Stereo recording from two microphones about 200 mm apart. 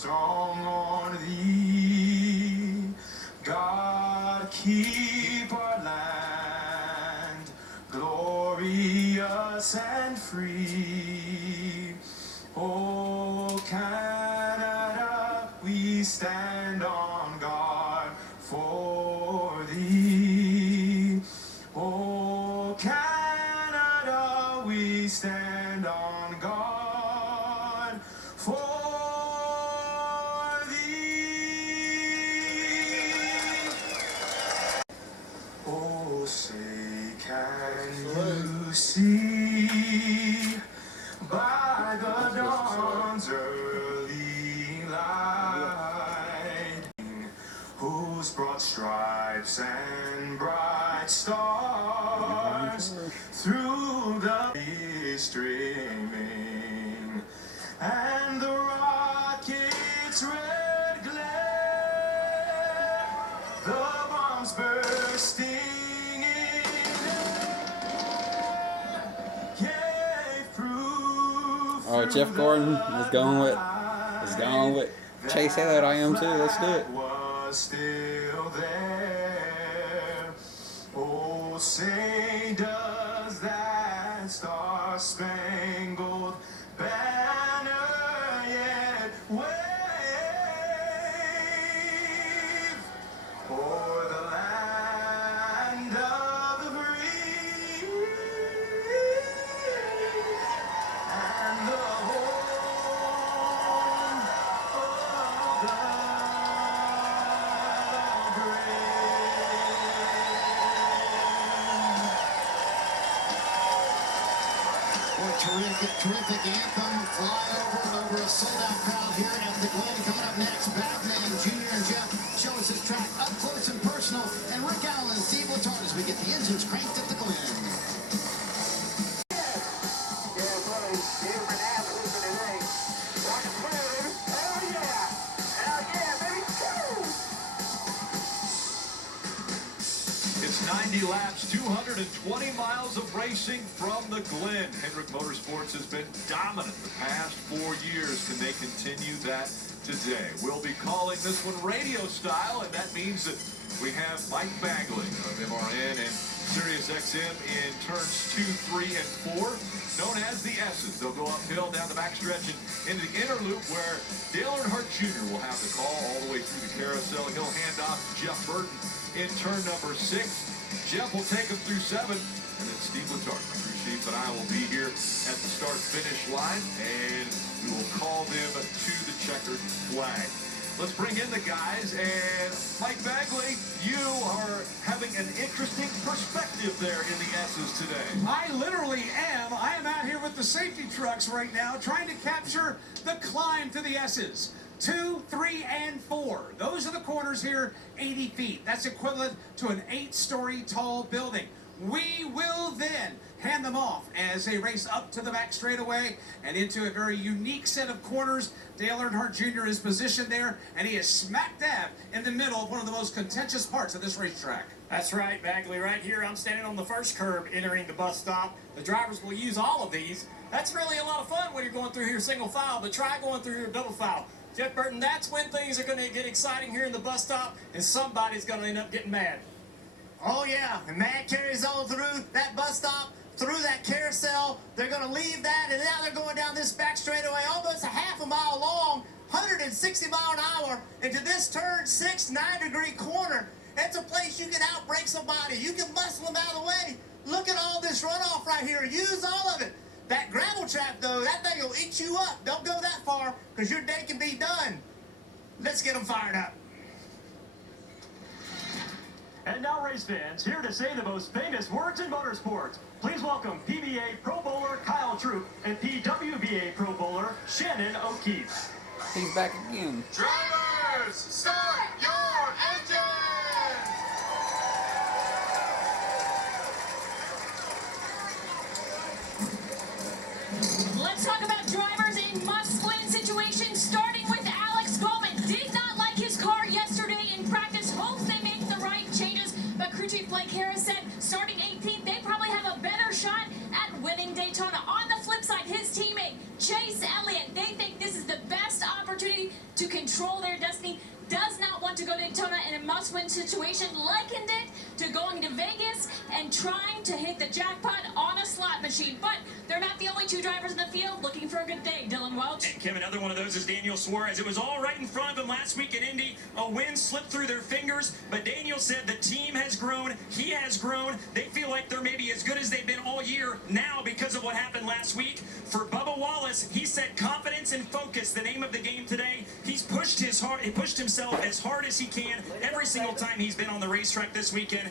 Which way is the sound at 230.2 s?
15° left (ahead or behind).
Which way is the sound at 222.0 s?
15° left (ahead or behind).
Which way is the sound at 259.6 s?
15° left (ahead or behind).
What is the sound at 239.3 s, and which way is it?
A woman's voice, 15° left (ahead or behind).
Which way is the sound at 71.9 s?
25° right (ahead or behind).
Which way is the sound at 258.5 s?
15° left (ahead or behind).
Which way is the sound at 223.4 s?
15° left (ahead or behind).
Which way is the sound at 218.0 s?
15° left (ahead or behind).